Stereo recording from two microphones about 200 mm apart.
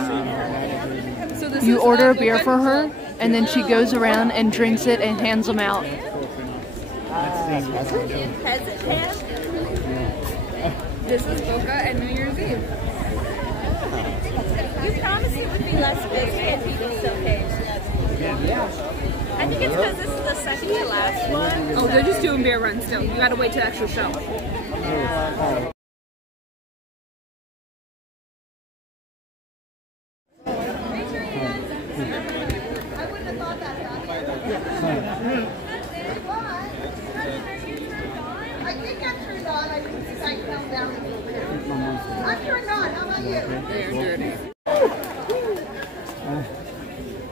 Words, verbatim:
You order a beer for her, and then she goes around and drinks it and hands them out. This is Boca and New Year's Eve. You promised it would be less busy and people still came. I think it's because this is the second to last one. Oh, they're just doing beer runs still. You gotta wait till the actual show. I'm turned on. How about you? They're dirty.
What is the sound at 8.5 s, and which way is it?
Speech, 15° left (ahead or behind).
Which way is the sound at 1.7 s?
Centre (ahead or behind).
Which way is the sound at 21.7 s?
60° right (ahead or behind).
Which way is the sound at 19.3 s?
10° left (ahead or behind).